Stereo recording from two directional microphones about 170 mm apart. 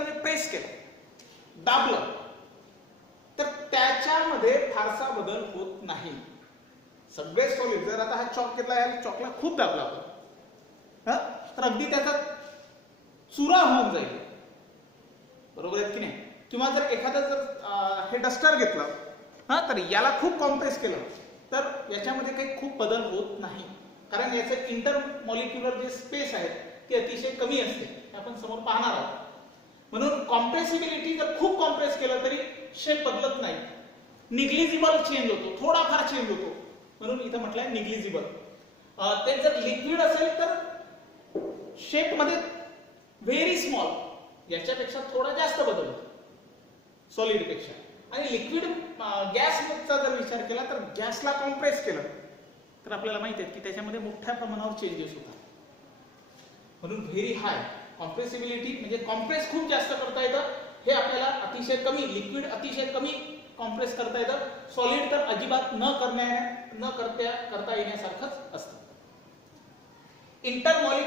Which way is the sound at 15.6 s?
30° left (ahead or behind).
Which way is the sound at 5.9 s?
35° left (ahead or behind).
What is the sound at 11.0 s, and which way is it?
A woman's voice, 20° left (ahead or behind).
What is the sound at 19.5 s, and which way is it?
A woman's voice, centre (ahead or behind).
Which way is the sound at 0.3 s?
15° left (ahead or behind).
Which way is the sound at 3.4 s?
30° left (ahead or behind).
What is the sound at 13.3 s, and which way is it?
A man's voice, 30° left (ahead or behind).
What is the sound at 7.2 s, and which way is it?
A woman's voice, 30° left (ahead or behind).